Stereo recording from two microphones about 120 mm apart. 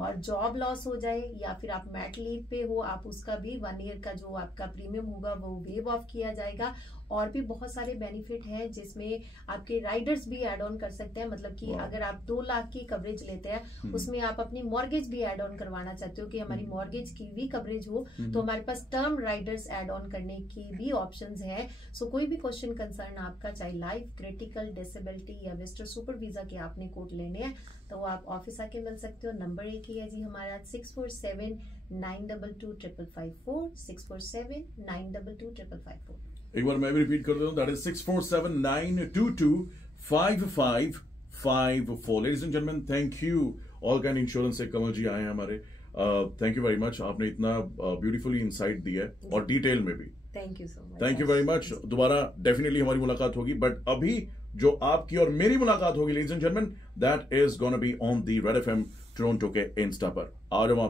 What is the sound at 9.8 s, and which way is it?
Speech, 40° left (ahead or behind).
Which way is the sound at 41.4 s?
25° left (ahead or behind).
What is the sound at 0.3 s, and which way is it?
A woman's voice, 40° left (ahead or behind).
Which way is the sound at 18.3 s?
40° left (ahead or behind).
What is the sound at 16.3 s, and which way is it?
A woman's voice, 40° left (ahead or behind).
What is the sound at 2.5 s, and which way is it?
A woman's voice, 40° left (ahead or behind).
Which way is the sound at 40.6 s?
25° left (ahead or behind).